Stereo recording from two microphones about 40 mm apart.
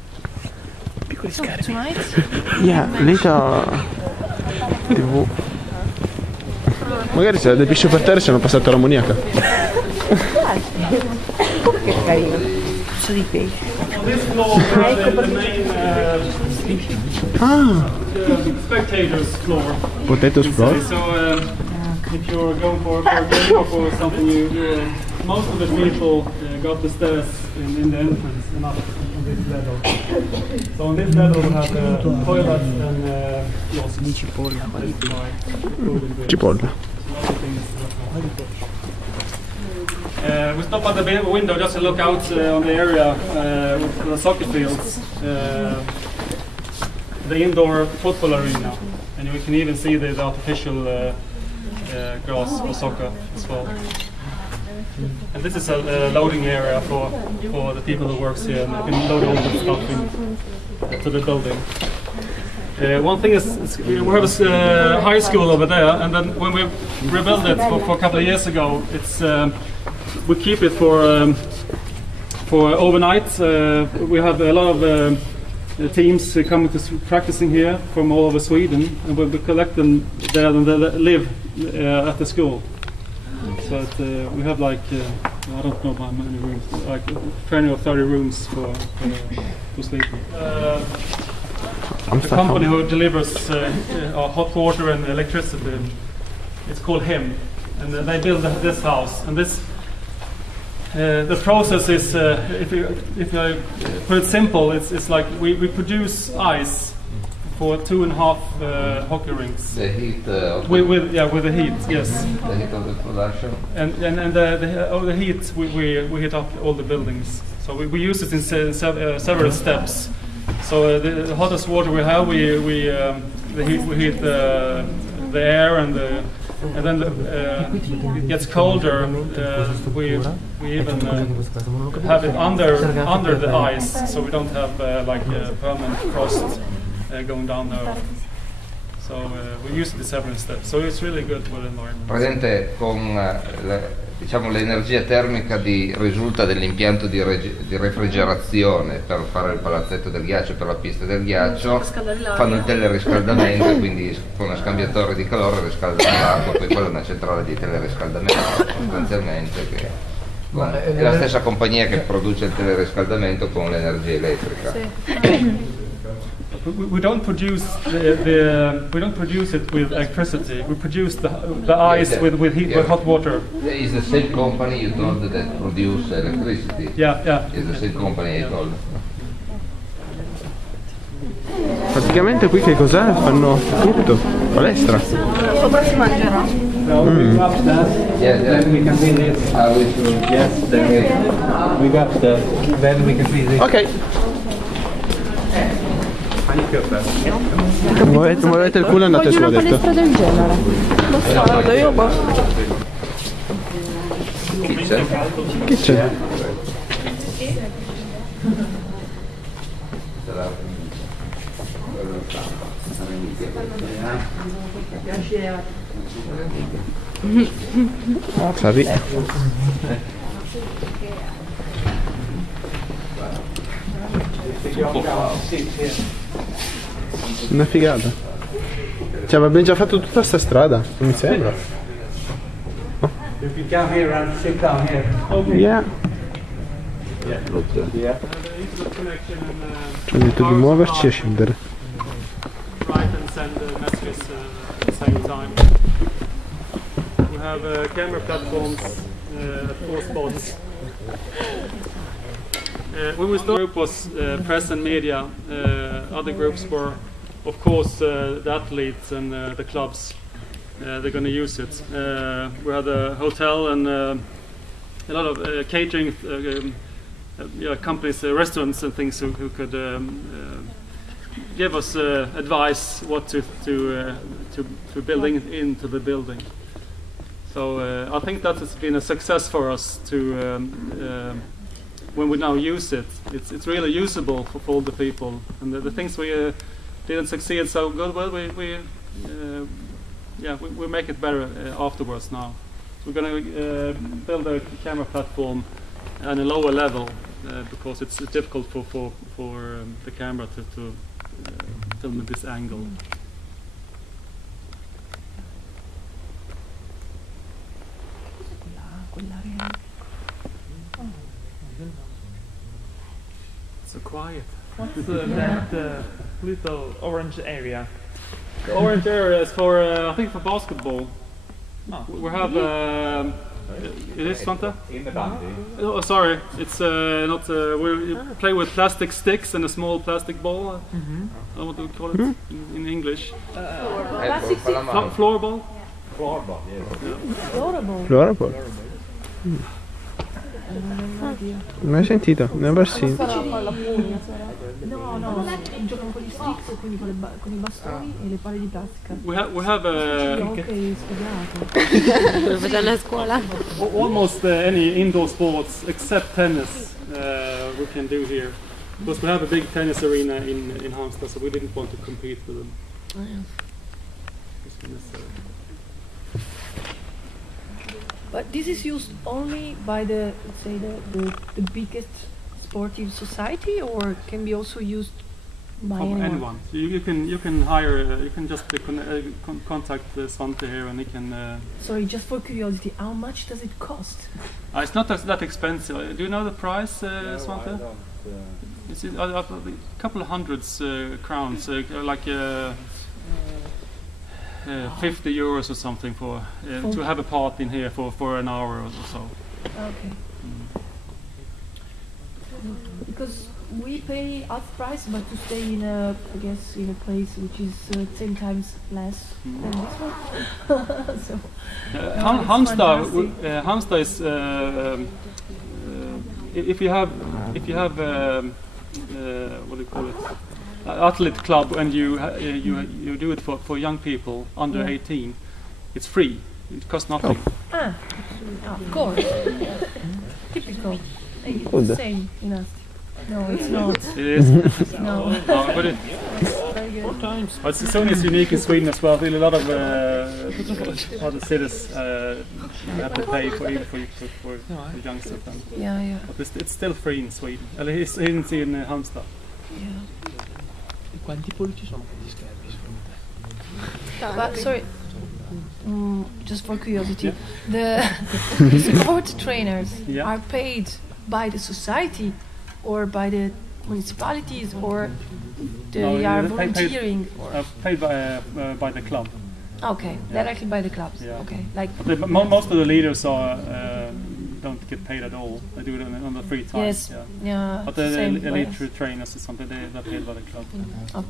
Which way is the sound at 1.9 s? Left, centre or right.
Right.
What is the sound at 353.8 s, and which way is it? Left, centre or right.
Speech, right.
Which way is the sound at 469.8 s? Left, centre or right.
Centre.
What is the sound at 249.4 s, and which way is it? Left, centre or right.
Speech, right.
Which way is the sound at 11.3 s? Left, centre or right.
Right.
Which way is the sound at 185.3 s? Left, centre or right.
Right.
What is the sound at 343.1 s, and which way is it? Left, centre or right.
Speech, left.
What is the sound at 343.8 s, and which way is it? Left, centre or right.
Speech, left.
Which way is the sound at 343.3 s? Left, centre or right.
Left.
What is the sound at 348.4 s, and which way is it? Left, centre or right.
Speech, left.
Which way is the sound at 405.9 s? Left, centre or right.
Left.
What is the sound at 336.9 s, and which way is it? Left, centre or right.
Speech, left.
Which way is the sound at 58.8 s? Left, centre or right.
Centre.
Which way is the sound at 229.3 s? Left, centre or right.
Left.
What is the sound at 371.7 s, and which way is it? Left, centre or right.
Speech, left.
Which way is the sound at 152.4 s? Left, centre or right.
Centre.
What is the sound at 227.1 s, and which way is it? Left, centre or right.
Speech, left.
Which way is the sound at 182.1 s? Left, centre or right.
Left.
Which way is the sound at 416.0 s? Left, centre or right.
Centre.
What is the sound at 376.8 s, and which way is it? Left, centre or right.
Speech, right.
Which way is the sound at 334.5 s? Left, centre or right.
Left.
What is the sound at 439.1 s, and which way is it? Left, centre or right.
Speech, right.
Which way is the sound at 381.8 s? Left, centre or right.
Left.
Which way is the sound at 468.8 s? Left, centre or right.
Right.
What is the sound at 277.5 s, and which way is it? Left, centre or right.
A man's voice, centre.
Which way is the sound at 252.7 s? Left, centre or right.
Centre.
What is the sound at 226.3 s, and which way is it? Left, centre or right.
Vehicle, centre.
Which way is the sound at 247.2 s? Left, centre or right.
Right.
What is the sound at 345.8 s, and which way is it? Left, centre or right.
Speech, left.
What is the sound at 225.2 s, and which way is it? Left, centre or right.
Speech, right.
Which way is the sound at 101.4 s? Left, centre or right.
Left.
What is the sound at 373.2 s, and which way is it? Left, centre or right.
Speech, left.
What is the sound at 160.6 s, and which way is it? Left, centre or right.
Speech, right.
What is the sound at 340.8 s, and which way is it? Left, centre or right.
Speech, left.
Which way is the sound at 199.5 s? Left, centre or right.
Centre.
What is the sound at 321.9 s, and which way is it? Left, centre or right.
Speech, left.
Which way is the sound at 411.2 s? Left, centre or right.
Left.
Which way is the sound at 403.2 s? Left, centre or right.
Left.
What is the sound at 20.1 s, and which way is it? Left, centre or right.
Speech, left.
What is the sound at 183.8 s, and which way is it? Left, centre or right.
Speech, centre.